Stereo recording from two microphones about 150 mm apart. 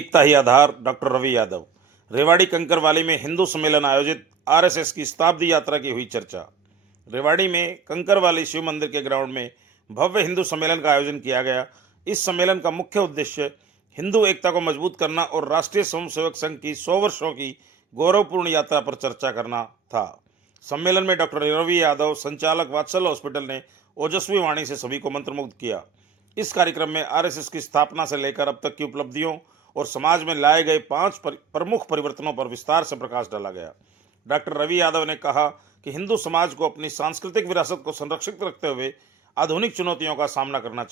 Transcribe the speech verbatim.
एकता ही आधार doctor Ravi Yadav. Rewari कंकरवाली में हिंदू सम्मेलन आयोजित, आरएसएस की शताब्दी यात्रा की हुई चर्चा। रेवाड़ी में कंकरवाली शिव मंदिर के ग्राउंड में भव्य हिंदू सम्मेलन का आयोजन किया गया। इस सम्मेलन का मुख्य उद्देश्य हिंदू एकता को मजबूत करना और राष्ट्रीय स्वयंसेवक संघ की सौ वर्षों की गौरवपूर्ण यात्रा पर चर्चा करना था। सम्मेलन में डॉक्टर रवि यादव, संचालक वात्सल हॉस्पिटल, ने ओजस्वी वाणी से सभी को मंत्रमुग्ध किया। इस कार्यक्रम में आरएसएस की स्थापना से लेकर अब तक की उपलब्धियों और समाज में लाए गए पांच पर, प्रमुख परिवर्तनों पर विस्तार से प्रकाश डाला गया। डॉक्टर रवि यादव ने कहा कि हिंदू समाज को अपनी सांस्कृतिक विरासत को संरक्षित रखते हुए आधुनिक चुनौतियों का सामना करना चाहिए।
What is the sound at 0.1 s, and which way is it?
A man's voice, 15° right (ahead or behind).